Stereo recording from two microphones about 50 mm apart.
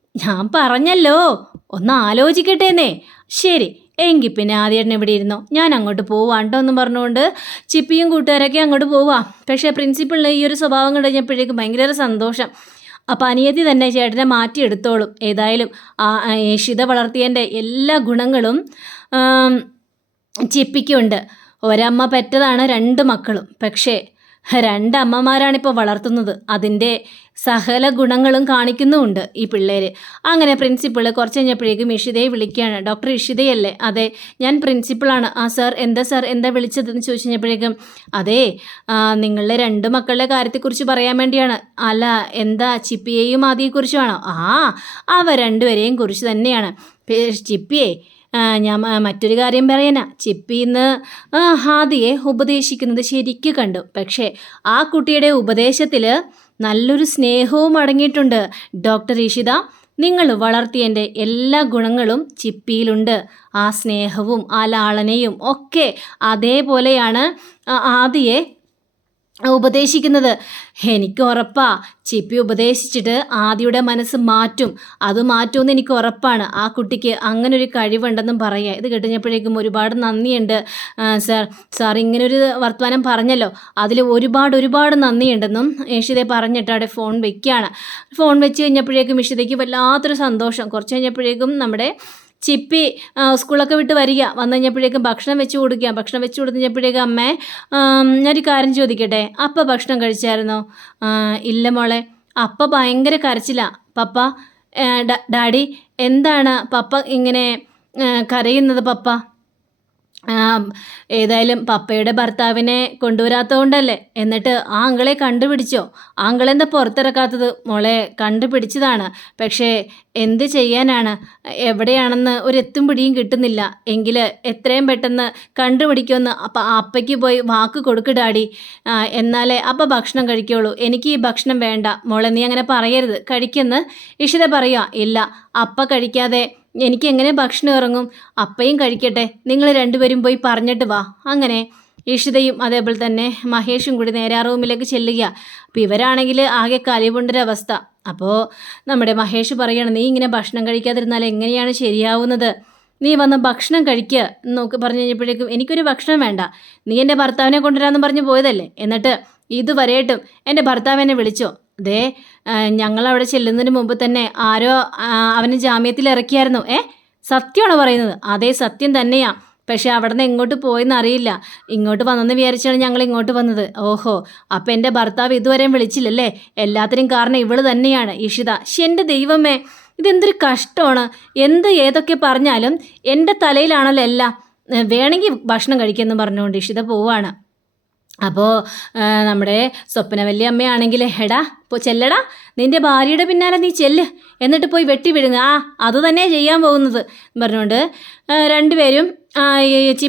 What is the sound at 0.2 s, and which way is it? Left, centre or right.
A woman's voice, left.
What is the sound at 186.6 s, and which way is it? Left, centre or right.
A woman's voice, left.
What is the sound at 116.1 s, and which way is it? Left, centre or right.
Speech, left.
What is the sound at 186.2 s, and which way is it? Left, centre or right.
Speech, left.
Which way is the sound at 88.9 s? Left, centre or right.
Left.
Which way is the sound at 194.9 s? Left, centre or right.
Left.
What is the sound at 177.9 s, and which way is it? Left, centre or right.
A woman's voice, left.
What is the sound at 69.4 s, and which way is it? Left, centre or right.
A woman's voice, left.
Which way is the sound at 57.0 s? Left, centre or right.
Left.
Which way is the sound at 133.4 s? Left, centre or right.
Left.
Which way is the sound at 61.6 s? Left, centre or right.
Left.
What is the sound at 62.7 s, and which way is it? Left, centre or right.
Speech, left.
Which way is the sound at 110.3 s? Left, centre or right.
Left.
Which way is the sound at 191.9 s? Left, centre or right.
Left.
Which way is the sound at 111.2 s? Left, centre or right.
Left.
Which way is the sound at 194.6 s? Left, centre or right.
Left.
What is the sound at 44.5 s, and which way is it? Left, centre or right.
Speech, left.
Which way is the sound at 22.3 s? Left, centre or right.
Left.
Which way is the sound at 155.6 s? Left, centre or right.
Left.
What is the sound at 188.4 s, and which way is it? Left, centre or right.
A woman's voice, left.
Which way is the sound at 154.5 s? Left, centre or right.
Left.